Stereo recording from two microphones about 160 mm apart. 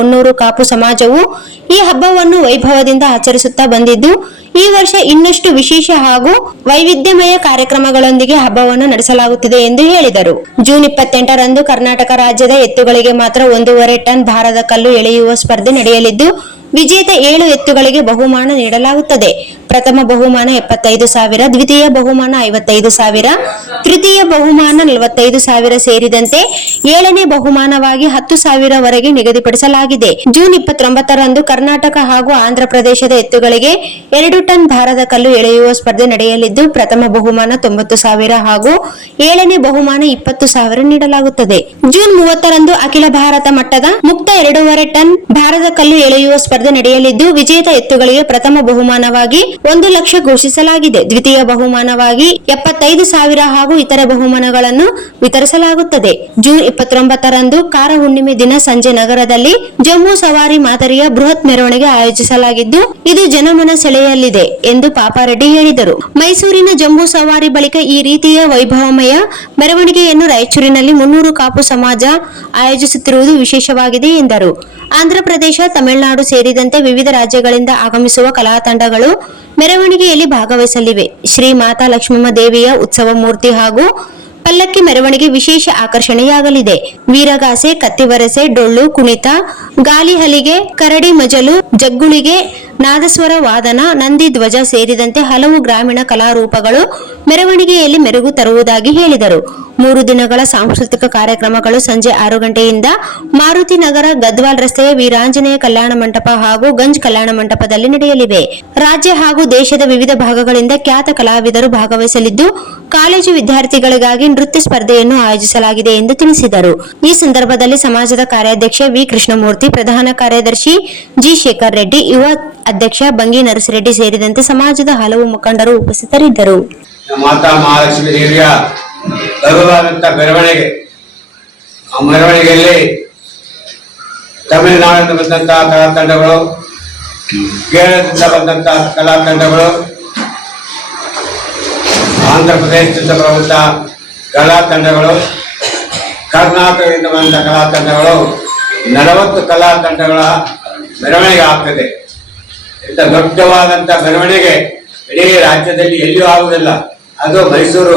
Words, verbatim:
ಹೊನ್ನೂರು ಕಾಪು ಸಮಾಜವು ಈ ಹಬ್ಬವನ್ನು ವೈಭವದಿಂದ ಆಚರಿಸುತ್ತಾ ಬಂದಿದ್ದು, ಈ ವರ್ಷ ಇನ್ನಷ್ಟು ವಿಶೇಷ ಹಾಗೂ ವೈವಿಧ್ಯಮಯ ಕಾರ್ಯಕ್ರಮಗಳೊಂದಿಗೆ ಹಬ್ಬವನ್ನು ನಡೆಸಲಾಗುತ್ತಿದೆ ಎಂದು ಹೇಳಿದರು. ಜೂನ್ ಇಪ್ಪತ್ತೆಂಟರಂದು ಕರ್ನಾಟಕ ರಾಜ್ಯದ ಎತ್ತುಗಳಿಗೆ ಮಾತ್ರ ಒಂದೂವರೆ ಟನ್ ಭಾರದ ಕಲ್ಲು ಎಳೆಯುವ ಸ್ಪರ್ಧೆ ನಡೆಯಲಿದ್ದು, ವಿಜೇತ ಏಳು ಎತ್ತುಗಳಿಗೆ ಬಹುಮಾನ ನೀಡಲಾಗುತ್ತದೆ. ಪ್ರಥಮ ಬಹುಮಾನ ಎಪ್ಪತ್ತೈದು ಸಾವಿರ, ದ್ವಿತೀಯ ಬಹುಮಾನ ಐವತ್ತೈದು ಸಾವಿರ, ತೃತೀಯ ಬಹುಮಾನ ನಲವತ್ತೈದು ಸಾವಿರ ಸೇರಿದಂತೆ ಏಳನೇ ಬಹುಮಾನವಾಗಿ ಹತ್ತು ಸಾವಿರವರೆಗೆ ನಿಗದಿಪಡಿಸಲಾಗಿದೆ. ಜೂನ್ ಇಪ್ಪತ್ತೊಂಬತ್ತರಂದು ಕರ್ನಾಟಕ ಹಾಗೂ ಆಂಧ್ರ ಪ್ರದೇಶದ ಎತ್ತುಗಳಿಗೆ ಎರಡು ಟನ್ ಭಾರದ ಕಲ್ಲು ಎಳೆಯುವ ಸ್ಪರ್ಧೆ ನಡೆಯಲಿದ್ದು, ಪ್ರಥಮ ಬಹುಮಾನ ತೊಂಬತ್ತು ಸಾವಿರ ಹಾಗೂ ಏಳನೇ ಬಹುಮಾನ ಇಪ್ಪತ್ತು ಸಾವಿರ ನೀಡಲಾಗುತ್ತದೆ. ಜೂನ್ ಮೂವತ್ತರಂದು ಅಖಿಲ ಭಾರತ ಮಟ್ಟದ ಮುಕ್ತ ಎರಡೂವರೆ ಟನ್ ಭಾರದ ಕಲ್ಲು ಎಳೆಯುವ ಸ್ಪರ್ಧೆ ನಡೆಯಲಿದ್ದು, ವಿಜೇತ ಎತ್ತುಗಳಿಗೆ ಪ್ರಥಮ ಬಹುಮಾನವಾಗಿ ಒಂದು ಲಕ್ಷ ಘೋಷಿಸಲಾಗಿದೆ. ದ್ವಿತೀಯ ಬಹುಮಾನವಾಗಿ ಎಪ್ಪತ್ತೈದು ಸಾವಿರ ಹಾಗೂ ಇತರ ಬಹುಮಾನಗಳನ್ನು ವಿತರಿಸಲಾಗುತ್ತದೆ. ಜೂನ್ ಇಪ್ಪತ್ತೊಂಬತ್ತರಂದು ಕಾರ ಹುಣ್ಣಿಮೆ ದಿನ ಸಂಜೆ ನಗರದಲ್ಲಿ ಜಂಬೂ ಸವಾರಿ ಮಾದರಿಯ ಬೃಹತ್ ಮೆರವಣಿಗೆ ಆಯೋಜಿಸಲಾಗಿದ್ದು, ಇದು ಜನಮನ ಸೆಳೆಯಲಿದೆ ಎಂದು ಪಾಪಾರೆಡ್ಡಿ ಹೇಳಿದರು. ಮೈಸೂರಿನ ಜಂಬೂ ಸವಾರಿ ಬಳಿಕ ಈ ರೀತಿಯ ವೈಭವಮಯ ಮೆರವಣಿಗೆಯನ್ನು ರಾಯಚೂರಿನಲ್ಲಿ ಮುನ್ನೂರು ಕಾಪು ಸಮಾಜ ಆಯೋಜಿಸುತ್ತಿರುವುದು ವಿಶೇಷವಾಗಿದೆ ಎಂದರು. ಆಂಧ್ರಪ್ರದೇಶ, ತಮಿಳುನಾಡು ಸೇರಿದಂತೆ ವಿವಿಧ ರಾಜ್ಯಗಳಿಂದ ಆಗಮಿಸುವ ಕಲಾ ತಂಡಗಳು ಮೆರವಣಿಗೆಯಲ್ಲಿ ಭಾಗವಹಿಸಲಿವೆ. ಶ್ರೀ ಮಾತಾ ಲಕ್ಷ್ಮಮ್ಮ ದೇವಿಯ ಉತ್ಸವ ಮೂರ್ತಿ ಹಾಗೂ ಪಲ್ಲಕ್ಕಿ ಮೆರವಣಿಗೆ ವಿಶೇಷ ಆಕರ್ಷಣೆಯಾಗಲಿದೆ. ವೀರಗಾಸೆ, ಕತ್ತಿವರಸೆ, ಡೊಳ್ಳು ಕುಣಿತ, ಗಾಲಿ ಹಲಿಗೆ, ಕರಡಿ ಮಜಲು, ಜಗ್ಗುಳಿಗೆ, ನಾದಸ್ವರ ವಾದನ, ನಂದಿ ಧ್ವಜ ಸೇರಿದಂತೆ ಹಲವು ಗ್ರಾಮೀಣ ಕಲಾರೂಪಗಳು ಮೆರವಣಿಗೆಯಲ್ಲಿ ಮೆರುಗು ತರುವುದಾಗಿ ಹೇಳಿದರು. ಮೂರು ದಿನಗಳ ಸಾಂಸ್ಕೃತಿಕ ಕಾರ್ಯಕ್ರಮಗಳು ಸಂಜೆ ಆರು ಗಂಟೆಯಿಂದ ಮಾರುತಿ ನಗರ, ಗದ್ವಾಲ್ ರಸ್ತೆಯ ವೀರಾಂಜನೇಯ ಕಲ್ಯಾಣ ಮಂಟಪ ಹಾಗೂ ಗಂಜ್ ಕಲ್ಯಾಣ ಮಂಟಪದಲ್ಲಿ ನಡೆಯಲಿವೆ. ರಾಜ್ಯ ಹಾಗೂ ದೇಶದ ವಿವಿಧ ಭಾಗಗಳಿಂದ ಖ್ಯಾತ ಕಲಾವಿದರು ಭಾಗವಹಿಸಲಿದ್ದು, ಕಾಲೇಜು ವಿದ್ಯಾರ್ಥಿಗಳಿಗಾಗಿ ನೃತ್ಯ ಸ್ಪರ್ಧೆಯನ್ನು ಆಯೋಜಿಸಲಾಗಿದೆ ಎಂದು ತಿಳಿಸಿದರು. ಈ ಸಂದರ್ಭದಲ್ಲಿ ಸಮಾಜದ ಕಾರ್ಯಾಧ್ಯಕ್ಷ ವಿ ಕೃಷ್ಣಮೂರ್ತಿ, ಪ್ರಧಾನ ಕಾರ್ಯದರ್ಶಿ ಜಿ ಶೇಖರ್ ರೆಡ್ಡಿ, ಯುವ ಅಧ್ಯಕ್ಷ ಬಂಗಿ ನರಸರೆಡ್ಡಿ ಸೇರಿದಂತೆ ಸಮಾಜದ ಹಲವು ಮುಖಂಡರು ಉಪಸ್ಥಿತರಿದ್ದರು. ಮಾತಾ ಮಹಾಲಕ್ಷ್ಮೀ ದೇವಿಯ ಭವ್ಯವಾದಂಥ ಮೆರವಣಿಗೆ, ಆ ಮೆರವಣಿಗೆಯಲ್ಲಿ ತಮಿಳುನಾಡಿನಿಂದ ಬಂದಂತಹ ಕಲಾ ತಂಡಗಳು, ಕೇರಳದಿಂದ ಬಂದಂತಹ ಕಲಾ ತಂಡಗಳು, ಆಂಧ್ರ ಪ್ರದೇಶದಿಂದ ಬರುವಂತಹ ಕಲಾ ತಂಡಗಳು, ಕರ್ನಾಟಕದಿಂದ ಬಂದಂತಹ ಕಲಾ ತಂಡಗಳು, ನಲವತ್ತು ಕಲಾ ತಂಡಗಳ ಮೆರವಣಿಗೆ ಆಗ್ತದೆ. ಇಂಥ ದೊಡ್ಡವಾದಂಥ ಮೆರವಣಿಗೆ ಇಡೀ ರಾಜ್ಯದಲ್ಲಿ ಎಲ್ಲಿಯೂ ಆಗುವುದಿಲ್ಲ. ಅದು ಮೈಸೂರು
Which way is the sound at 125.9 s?
35° right (ahead or behind).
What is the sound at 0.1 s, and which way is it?
A woman's voice, 50° right (ahead or behind).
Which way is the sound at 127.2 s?
5° left (ahead or behind).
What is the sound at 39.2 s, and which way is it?
A woman's voice, 45° right (ahead or behind).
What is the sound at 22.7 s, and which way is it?
A woman's voice, 45° right (ahead or behind).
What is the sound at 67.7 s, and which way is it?
A woman's voice, 55° right (ahead or behind).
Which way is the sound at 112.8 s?
60° right (ahead or behind).